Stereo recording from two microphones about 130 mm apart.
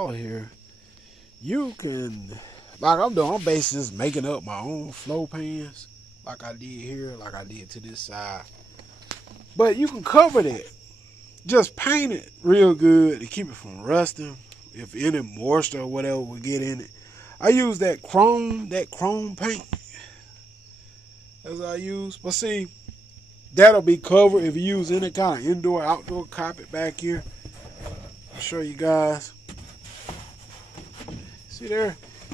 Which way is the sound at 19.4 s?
5° left (ahead or behind).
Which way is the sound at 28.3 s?
25° left (ahead or behind).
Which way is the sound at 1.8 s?
20° left (ahead or behind).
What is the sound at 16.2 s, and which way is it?
Speech, 20° left (ahead or behind).